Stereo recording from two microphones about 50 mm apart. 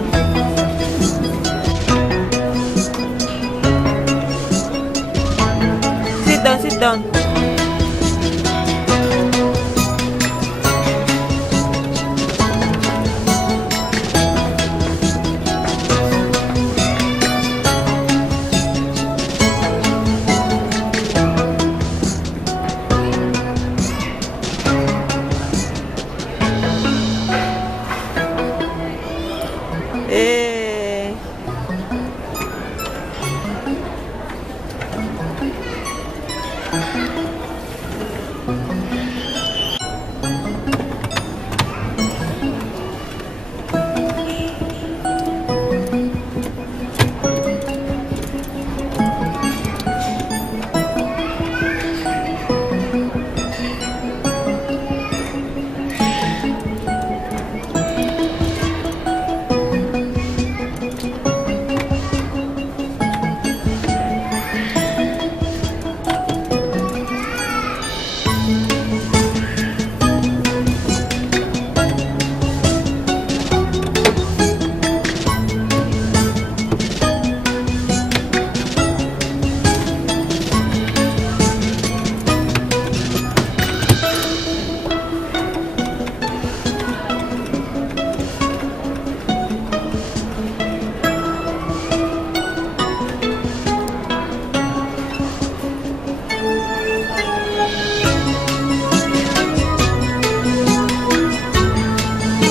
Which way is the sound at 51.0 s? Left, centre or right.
Centre.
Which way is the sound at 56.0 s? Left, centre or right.
Centre.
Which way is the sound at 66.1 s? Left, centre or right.
Centre.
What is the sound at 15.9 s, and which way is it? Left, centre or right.
Music, centre.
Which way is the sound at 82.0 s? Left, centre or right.
Centre.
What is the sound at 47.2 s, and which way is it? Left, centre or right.
Music, left.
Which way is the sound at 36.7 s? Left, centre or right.
Centre.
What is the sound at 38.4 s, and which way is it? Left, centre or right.
Music, centre.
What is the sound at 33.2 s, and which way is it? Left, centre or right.
Music, centre.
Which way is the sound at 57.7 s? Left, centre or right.
Centre.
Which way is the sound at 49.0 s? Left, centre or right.
Centre.